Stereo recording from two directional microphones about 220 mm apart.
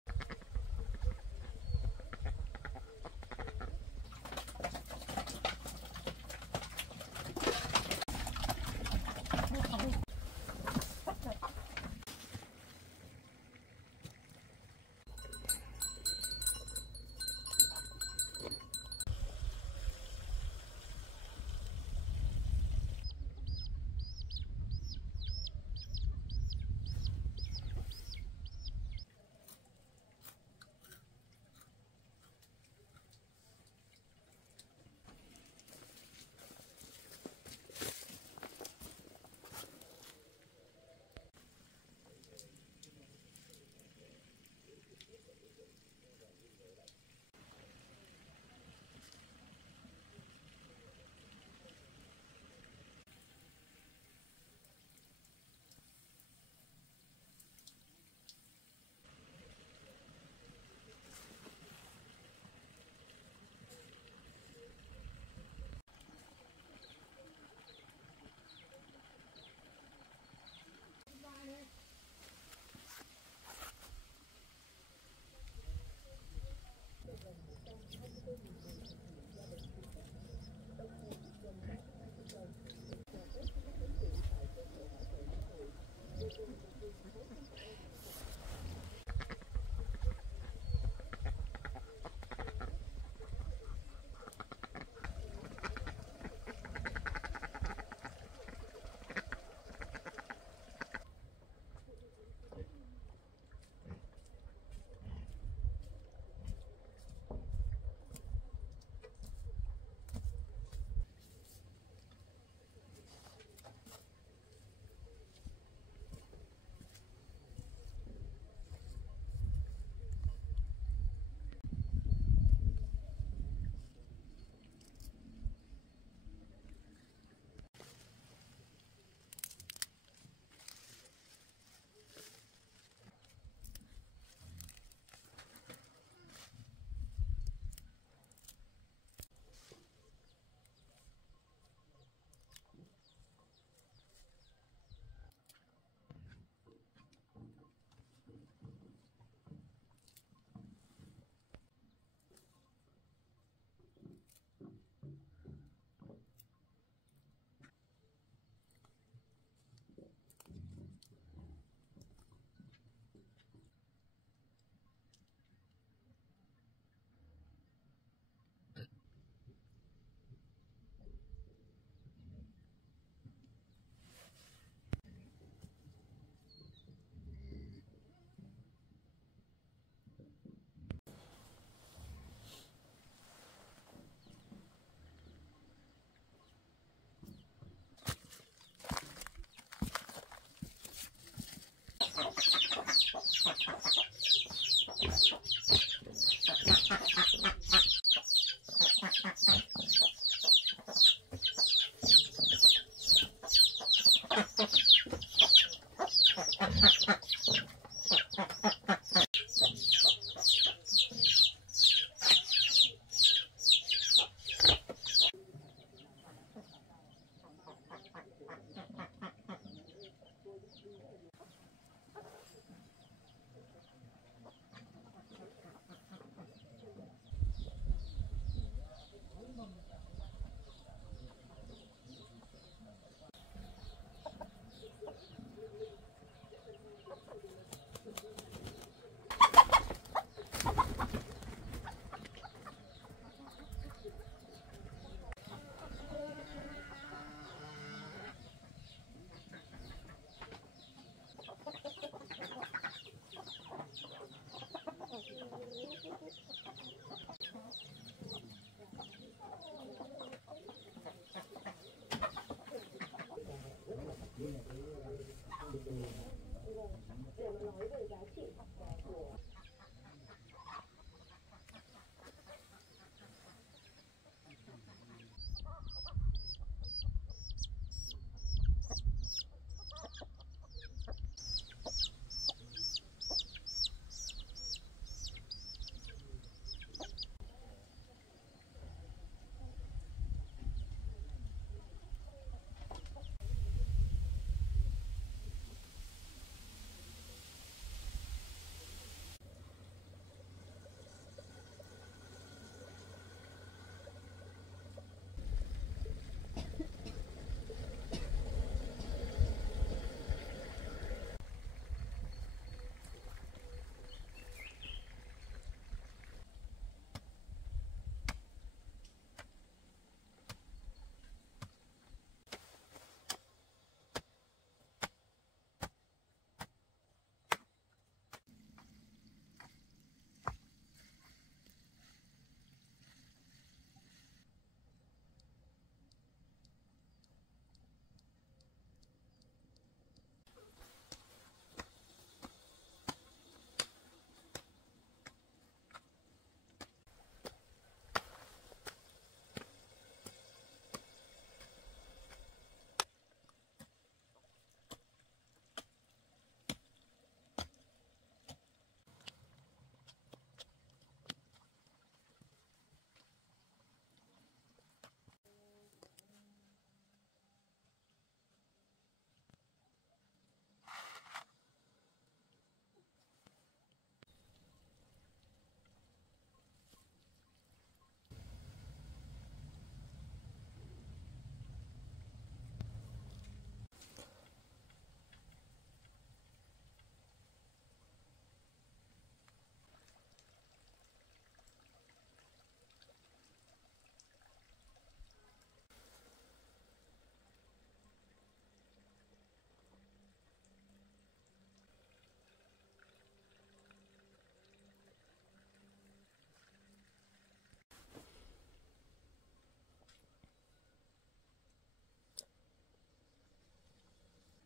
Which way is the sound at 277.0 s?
5° right (ahead or behind).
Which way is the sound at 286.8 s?
Centre (ahead or behind).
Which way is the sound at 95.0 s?
Centre (ahead or behind).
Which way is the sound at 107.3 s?
10° right (ahead or behind).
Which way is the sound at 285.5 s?
Centre (ahead or behind).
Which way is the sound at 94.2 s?
15° left (ahead or behind).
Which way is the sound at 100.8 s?
Centre (ahead or behind).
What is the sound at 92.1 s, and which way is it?
Duck, 10° left (ahead or behind).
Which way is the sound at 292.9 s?
40° left (ahead or behind).